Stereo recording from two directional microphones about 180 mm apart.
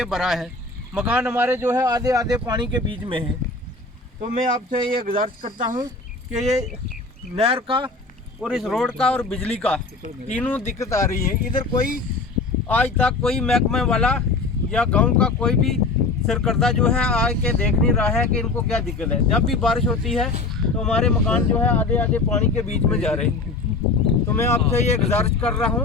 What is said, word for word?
भरा है, मकान हमारे जो है आधे आधे पानी के बीच में है। तो मैं आपसे ये गुजारिश करता हूँ कि ये नहर का और इस रोड का और बिजली का तीनों दिक्कत आ रही है। इधर कोई आज तक कोई महकमे वाला या गांव का कोई भी सरकर्ता जो है आज के देख नहीं रहा है कि इनको क्या दिक्कत है। जब भी बारिश होती है तो हमारे मकान जो है आधे आधे पानी के बीच में जा रहे हैं। तो मैं आपसे ये गुजारिश कर रहा हूँ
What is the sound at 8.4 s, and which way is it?
Speech, 5° right (ahead or behind).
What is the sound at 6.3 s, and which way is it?
Speech, 40° right (ahead or behind).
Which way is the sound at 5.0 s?
50° right (ahead or behind).